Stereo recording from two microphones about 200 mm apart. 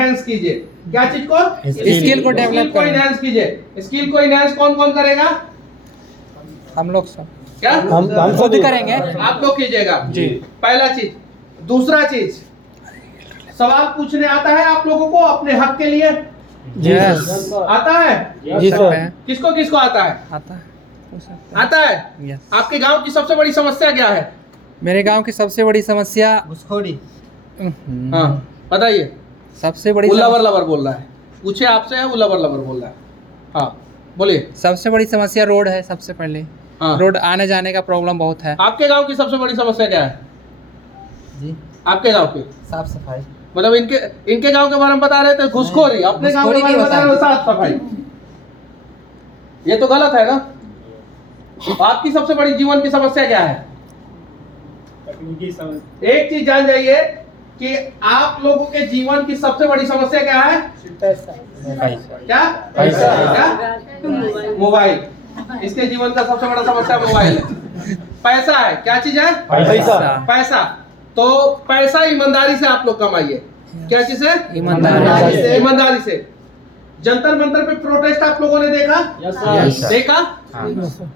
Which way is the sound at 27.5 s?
50° right (ahead or behind).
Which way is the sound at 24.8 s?
45° right (ahead or behind).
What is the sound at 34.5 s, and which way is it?
Speech, 50° right (ahead or behind).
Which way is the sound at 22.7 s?
25° right (ahead or behind).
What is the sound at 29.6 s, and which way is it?
Speech, 45° right (ahead or behind).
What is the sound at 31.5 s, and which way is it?
Speech, 25° right (ahead or behind).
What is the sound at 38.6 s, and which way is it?
Speech, 25° right (ahead or behind).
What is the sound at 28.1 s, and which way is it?
A man's voice, 25° right (ahead or behind).